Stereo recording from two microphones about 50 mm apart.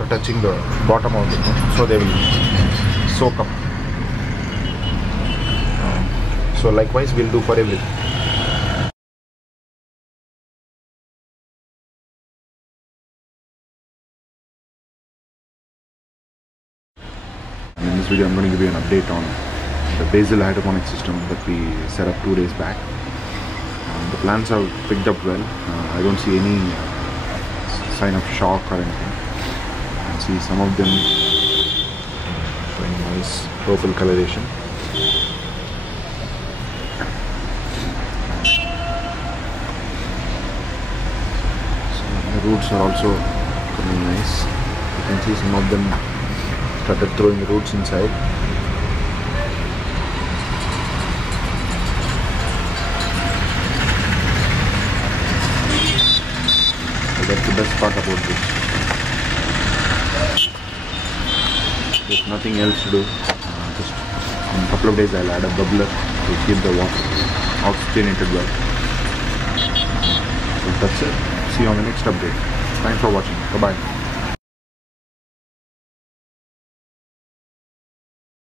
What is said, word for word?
touching the bottom of the moon, so they will soak up. So likewise we'll do for everything. In this video I'm going to give you an update on the basil hydroponic system that we set up two days back. Uh, the plants have picked up well. Uh, I don't see any uh, sign of shock or anything. I see some of them showing nice purple coloration. So the roots are also coming nice. You can see some of them started throwing the roots inside. So that's the best part about this. There's nothing else to do. Uh, just in a couple of days I'll add a bubbler to keep the water oxygenated well. So that's it. See you on the next update. Thanks for watching. Bye bye.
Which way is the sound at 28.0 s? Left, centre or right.
Centre.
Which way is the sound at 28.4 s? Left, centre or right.
Centre.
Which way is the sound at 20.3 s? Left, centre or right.
Centre.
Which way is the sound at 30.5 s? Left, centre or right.
Centre.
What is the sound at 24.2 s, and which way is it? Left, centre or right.
Speech, centre.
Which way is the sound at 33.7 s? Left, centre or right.
Left.